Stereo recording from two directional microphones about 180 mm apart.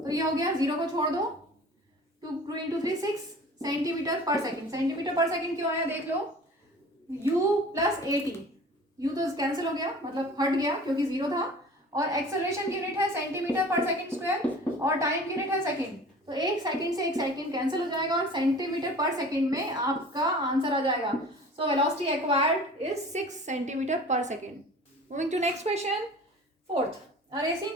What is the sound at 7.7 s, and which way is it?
A woman's voice, 20° right (ahead or behind).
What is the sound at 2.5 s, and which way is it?
A woman's voice, 20° right (ahead or behind).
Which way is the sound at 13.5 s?
15° right (ahead or behind).